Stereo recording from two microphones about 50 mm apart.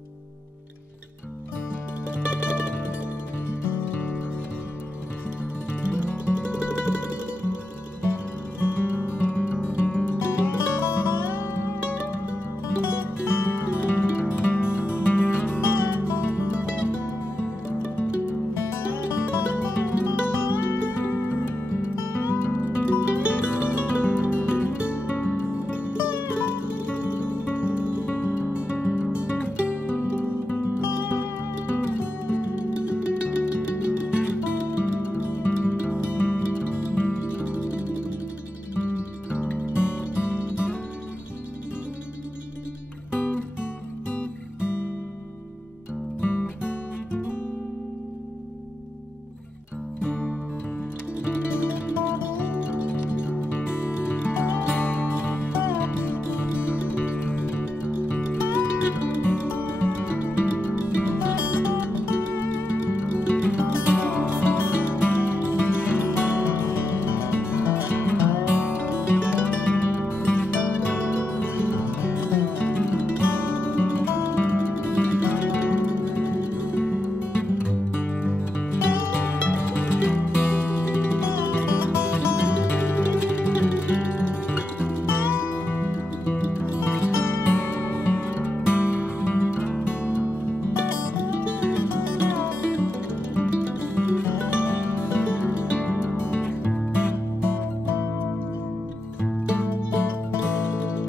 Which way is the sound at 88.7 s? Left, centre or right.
Left.